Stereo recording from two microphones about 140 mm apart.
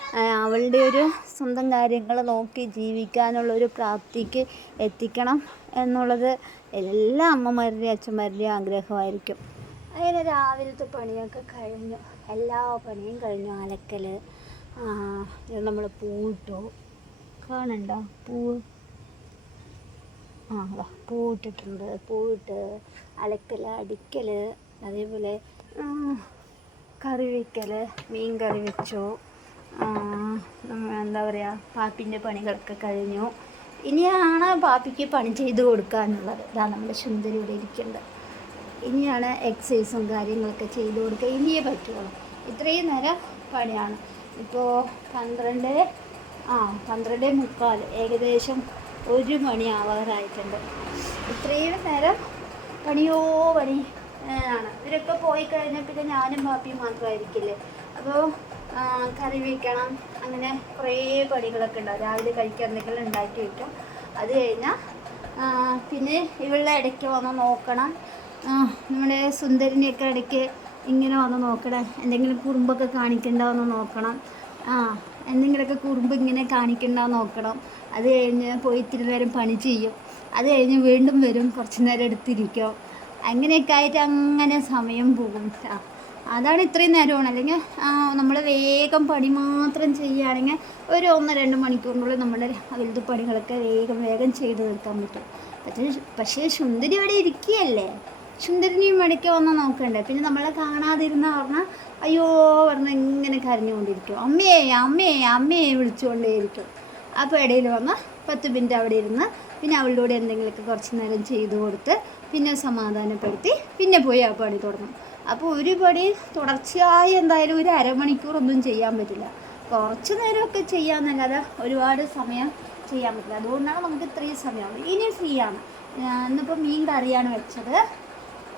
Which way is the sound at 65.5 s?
30° right (ahead or behind).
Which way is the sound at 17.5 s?
45° right (ahead or behind).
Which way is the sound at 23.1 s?
45° right (ahead or behind).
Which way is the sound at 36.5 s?
25° right (ahead or behind).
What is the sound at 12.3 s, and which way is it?
A woman's voice, 25° right (ahead or behind).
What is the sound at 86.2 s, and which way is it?
A woman's voice, 30° right (ahead or behind).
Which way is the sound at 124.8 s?
25° right (ahead or behind).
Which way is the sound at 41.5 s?
25° right (ahead or behind).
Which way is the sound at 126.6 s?
25° right (ahead or behind).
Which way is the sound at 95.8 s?
25° right (ahead or behind).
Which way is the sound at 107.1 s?
25° right (ahead or behind).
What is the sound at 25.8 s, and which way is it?
A woman's voice, 20° right (ahead or behind).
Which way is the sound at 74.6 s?
30° right (ahead or behind).